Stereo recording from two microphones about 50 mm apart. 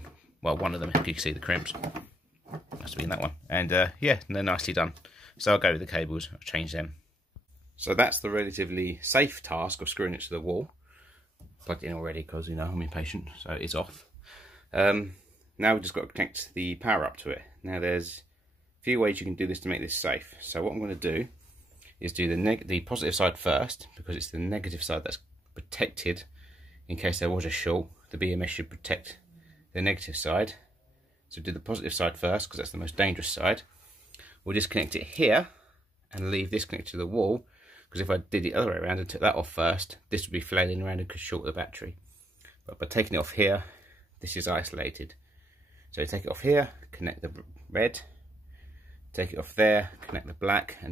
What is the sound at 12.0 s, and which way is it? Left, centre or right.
Speech, right.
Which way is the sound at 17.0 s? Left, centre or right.
Right.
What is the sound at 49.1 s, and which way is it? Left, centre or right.
Speech, right.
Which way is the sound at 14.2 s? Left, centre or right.
Centre.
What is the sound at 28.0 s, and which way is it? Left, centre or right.
Speech, right.